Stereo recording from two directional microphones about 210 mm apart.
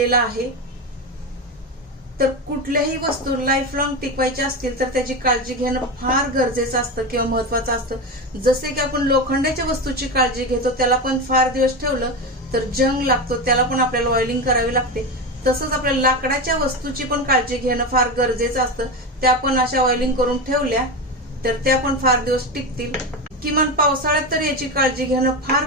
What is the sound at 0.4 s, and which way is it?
Speech, 45° right (ahead or behind).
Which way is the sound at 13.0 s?
45° right (ahead or behind).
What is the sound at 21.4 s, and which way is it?
A woman's voice, 45° right (ahead or behind).